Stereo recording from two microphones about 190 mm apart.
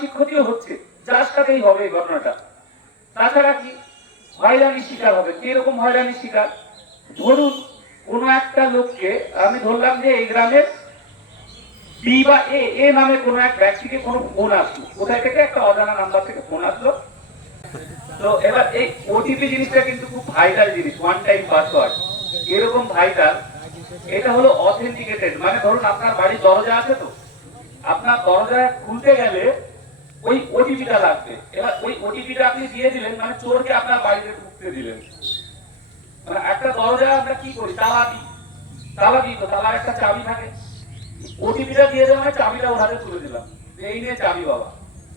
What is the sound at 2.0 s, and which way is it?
A man's voice, 55° left (ahead or behind).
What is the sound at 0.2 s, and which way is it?
A man's voice, 55° left (ahead or behind).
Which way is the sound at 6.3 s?
55° left (ahead or behind).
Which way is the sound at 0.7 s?
55° left (ahead or behind).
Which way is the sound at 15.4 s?
55° left (ahead or behind).